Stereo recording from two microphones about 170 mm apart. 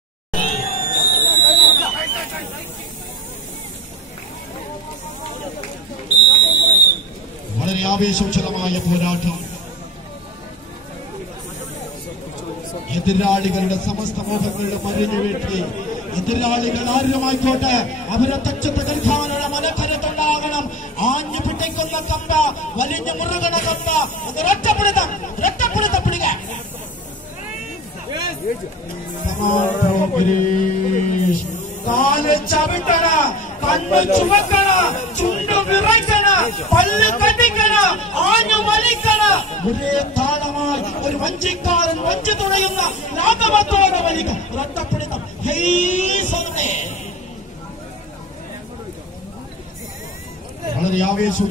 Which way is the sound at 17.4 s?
40° left (ahead or behind).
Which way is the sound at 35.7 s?
45° left (ahead or behind).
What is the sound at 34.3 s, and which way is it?
Music, 40° left (ahead or behind).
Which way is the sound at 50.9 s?
45° left (ahead or behind).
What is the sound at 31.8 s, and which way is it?
A man's voice, 55° left (ahead or behind).